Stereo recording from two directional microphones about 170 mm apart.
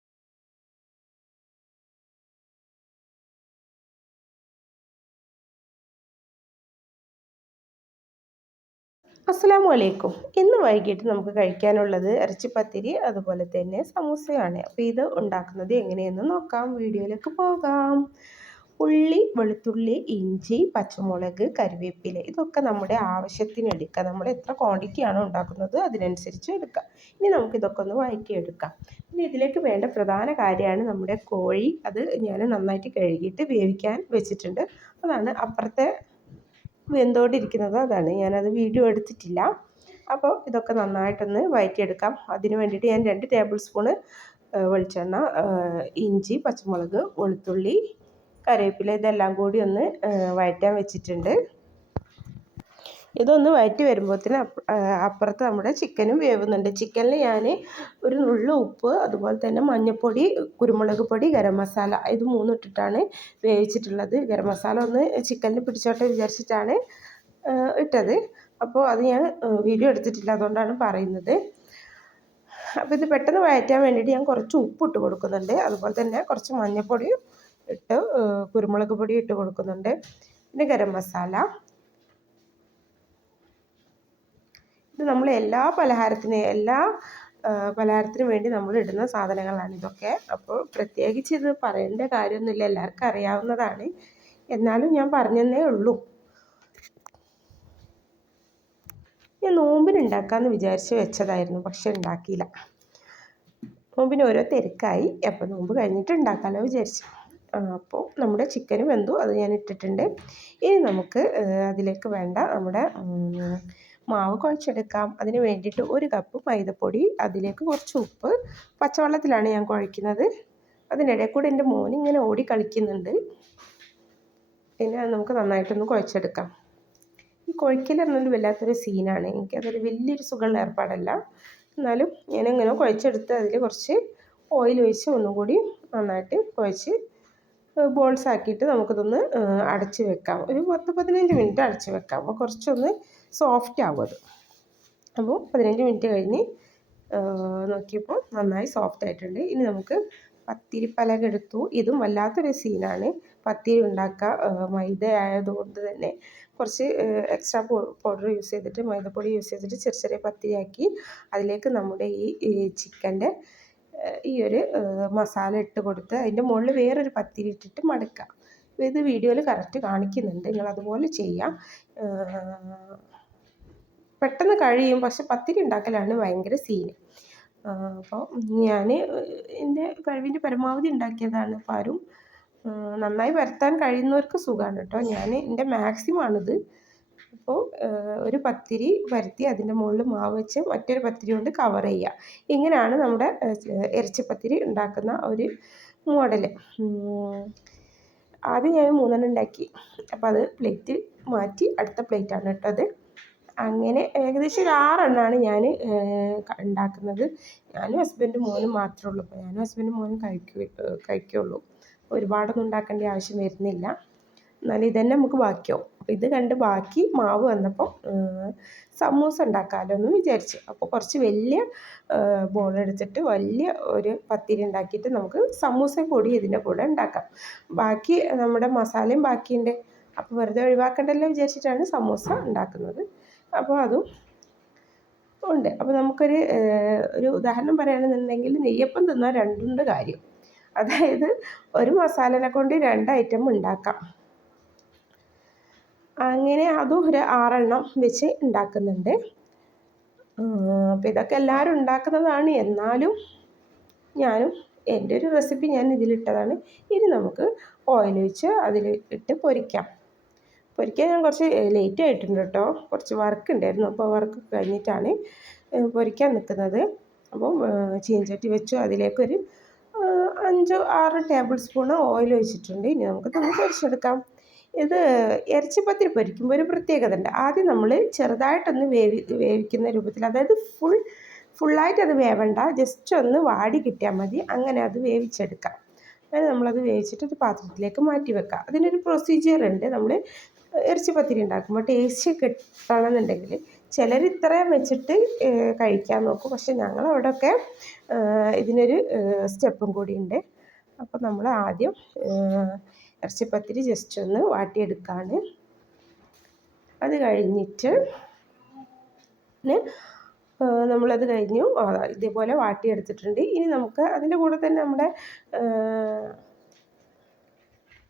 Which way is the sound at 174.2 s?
5° right (ahead or behind).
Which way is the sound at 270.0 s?
Centre (ahead or behind).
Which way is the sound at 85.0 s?
Centre (ahead or behind).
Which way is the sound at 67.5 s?
15° right (ahead or behind).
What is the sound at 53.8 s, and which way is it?
Speech, centre (ahead or behind).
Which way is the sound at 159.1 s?
5° right (ahead or behind).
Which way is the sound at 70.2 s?
5° right (ahead or behind).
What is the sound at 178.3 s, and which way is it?
A woman's voice, 5° right (ahead or behind).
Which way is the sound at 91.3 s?
Centre (ahead or behind).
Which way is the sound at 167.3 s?
45° right (ahead or behind).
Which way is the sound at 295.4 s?
Centre (ahead or behind).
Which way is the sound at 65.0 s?
10° left (ahead or behind).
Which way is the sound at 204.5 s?
5° right (ahead or behind).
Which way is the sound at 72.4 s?
Centre (ahead or behind).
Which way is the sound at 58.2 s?
5° right (ahead or behind).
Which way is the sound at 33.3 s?
5° left (ahead or behind).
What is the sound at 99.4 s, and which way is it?
A woman's voice, 10° left (ahead or behind).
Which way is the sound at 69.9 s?
10° left (ahead or behind).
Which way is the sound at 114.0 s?
Centre (ahead or behind).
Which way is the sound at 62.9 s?
10° left (ahead or behind).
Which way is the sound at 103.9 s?
Centre (ahead or behind).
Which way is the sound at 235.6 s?
10° right (ahead or behind).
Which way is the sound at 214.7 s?
5° left (ahead or behind).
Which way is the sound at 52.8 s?
30° right (ahead or behind).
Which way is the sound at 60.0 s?
Centre (ahead or behind).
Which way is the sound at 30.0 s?
5° left (ahead or behind).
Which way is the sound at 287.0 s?
20° left (ahead or behind).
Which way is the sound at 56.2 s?
Centre (ahead or behind).